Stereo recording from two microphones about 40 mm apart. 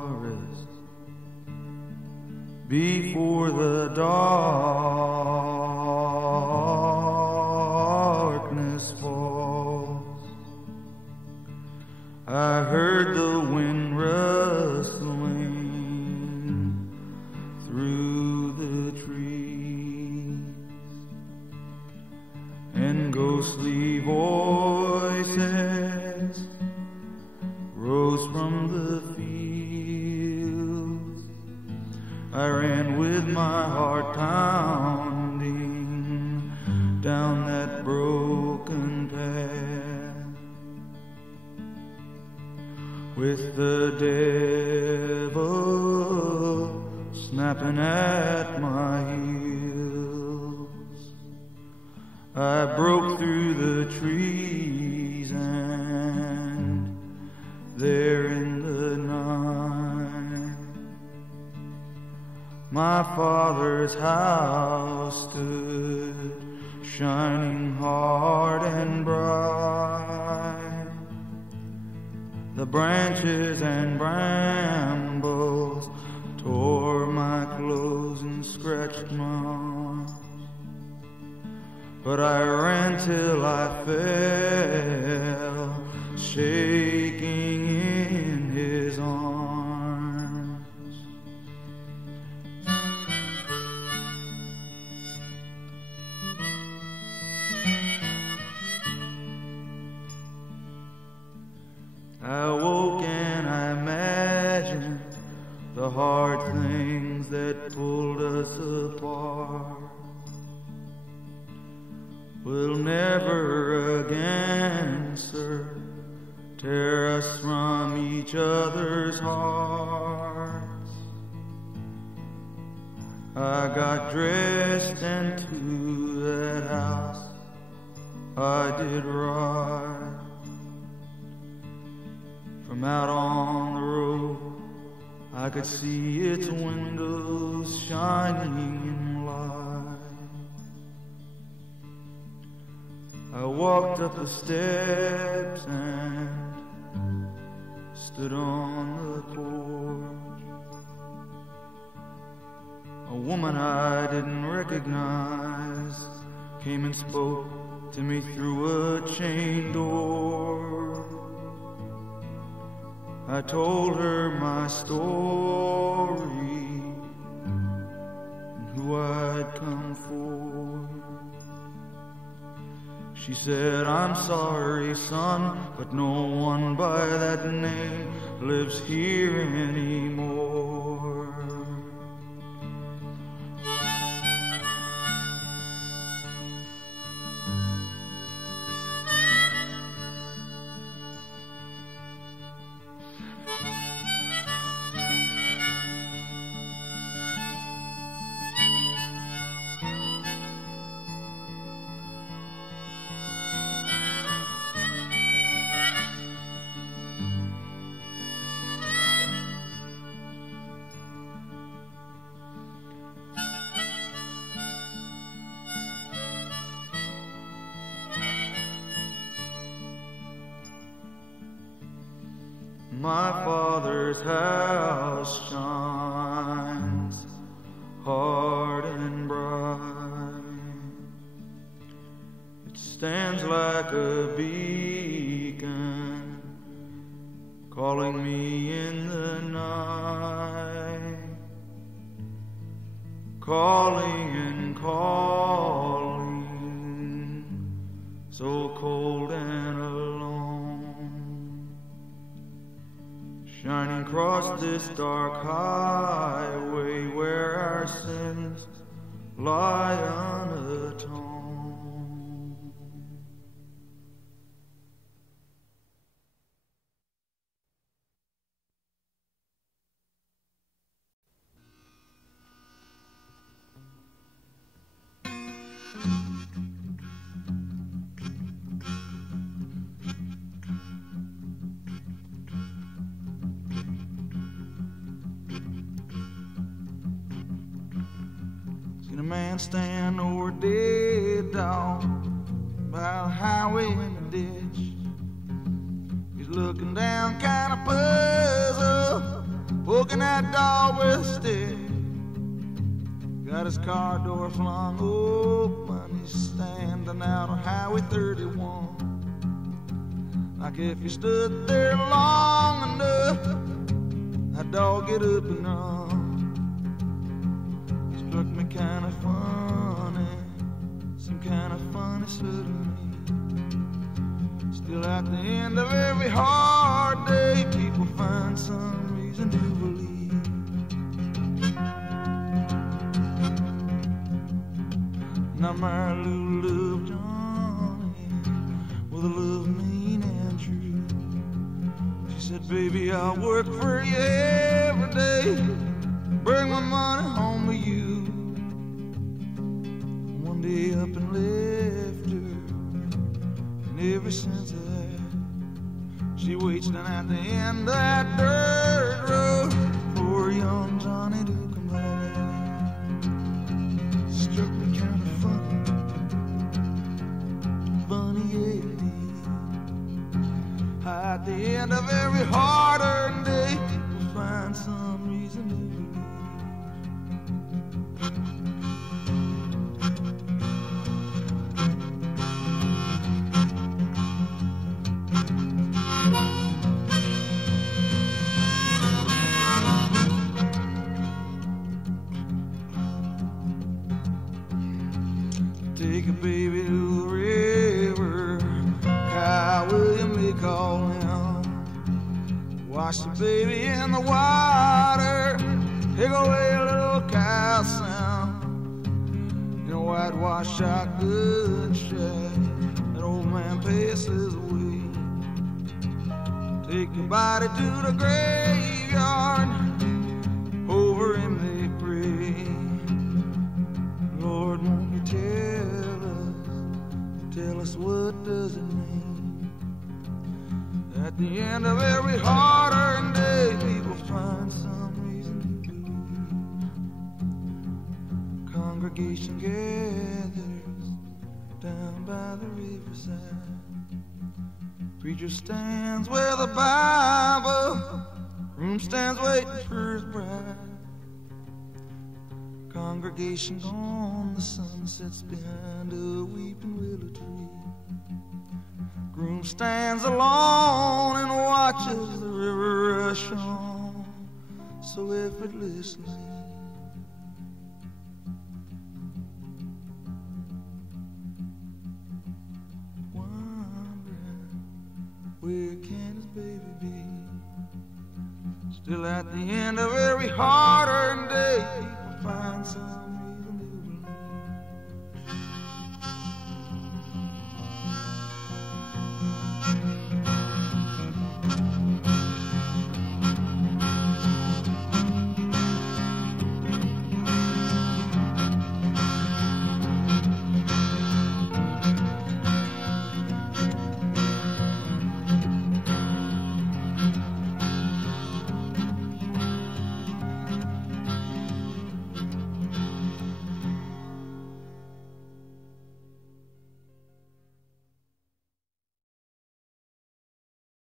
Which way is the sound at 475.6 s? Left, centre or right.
Left.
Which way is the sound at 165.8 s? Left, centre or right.
Left.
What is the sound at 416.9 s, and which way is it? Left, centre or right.
Music, left.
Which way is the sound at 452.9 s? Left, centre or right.
Left.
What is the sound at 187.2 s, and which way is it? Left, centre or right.
Music, left.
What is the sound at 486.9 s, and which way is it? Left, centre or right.
Music, left.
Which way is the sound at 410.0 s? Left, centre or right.
Left.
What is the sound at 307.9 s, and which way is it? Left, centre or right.
Music, centre.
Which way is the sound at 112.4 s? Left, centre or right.
Left.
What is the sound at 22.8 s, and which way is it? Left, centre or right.
Music, left.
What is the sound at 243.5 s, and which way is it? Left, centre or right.
Mantra, left.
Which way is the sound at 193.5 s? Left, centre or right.
Left.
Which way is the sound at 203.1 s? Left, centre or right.
Left.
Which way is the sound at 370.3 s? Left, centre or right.
Left.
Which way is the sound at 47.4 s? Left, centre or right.
Left.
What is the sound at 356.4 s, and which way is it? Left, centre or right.
Music, centre.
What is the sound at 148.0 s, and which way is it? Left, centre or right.
Music, left.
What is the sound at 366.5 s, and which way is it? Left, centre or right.
Music, left.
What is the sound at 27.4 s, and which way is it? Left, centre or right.
Music, left.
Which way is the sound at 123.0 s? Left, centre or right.
Left.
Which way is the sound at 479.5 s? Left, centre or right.
Left.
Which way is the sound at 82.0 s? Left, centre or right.
Left.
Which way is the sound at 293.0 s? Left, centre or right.
Left.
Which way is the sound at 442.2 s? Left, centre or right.
Left.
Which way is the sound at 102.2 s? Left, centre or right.
Left.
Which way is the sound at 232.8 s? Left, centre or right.
Left.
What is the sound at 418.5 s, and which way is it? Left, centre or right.
Music, left.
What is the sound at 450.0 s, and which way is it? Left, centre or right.
Music, centre.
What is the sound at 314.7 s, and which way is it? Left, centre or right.
Music, left.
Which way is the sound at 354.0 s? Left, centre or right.
Left.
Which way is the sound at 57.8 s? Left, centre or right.
Left.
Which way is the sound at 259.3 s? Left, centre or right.
Left.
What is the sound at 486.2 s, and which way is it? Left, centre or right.
Music, left.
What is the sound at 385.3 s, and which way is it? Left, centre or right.
Harmonica, centre.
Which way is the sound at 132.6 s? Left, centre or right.
Left.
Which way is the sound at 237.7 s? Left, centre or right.
Left.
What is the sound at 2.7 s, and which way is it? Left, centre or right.
Mantra, left.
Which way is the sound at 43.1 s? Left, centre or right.
Left.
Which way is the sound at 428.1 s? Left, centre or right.
Left.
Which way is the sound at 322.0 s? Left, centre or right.
Left.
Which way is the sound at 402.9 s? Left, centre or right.
Left.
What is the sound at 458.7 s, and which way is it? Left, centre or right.
Music, left.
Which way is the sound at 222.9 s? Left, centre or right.
Left.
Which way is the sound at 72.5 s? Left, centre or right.
Left.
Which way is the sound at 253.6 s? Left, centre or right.
Left.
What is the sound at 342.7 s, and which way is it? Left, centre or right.
Music, centre.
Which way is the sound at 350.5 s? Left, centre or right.
Left.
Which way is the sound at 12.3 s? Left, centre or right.
Left.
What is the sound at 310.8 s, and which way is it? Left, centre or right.
Music, left.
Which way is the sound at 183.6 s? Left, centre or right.
Left.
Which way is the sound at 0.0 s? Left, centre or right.
Left.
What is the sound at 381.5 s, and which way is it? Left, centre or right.
Music, left.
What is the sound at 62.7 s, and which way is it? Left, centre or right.
Mantra, left.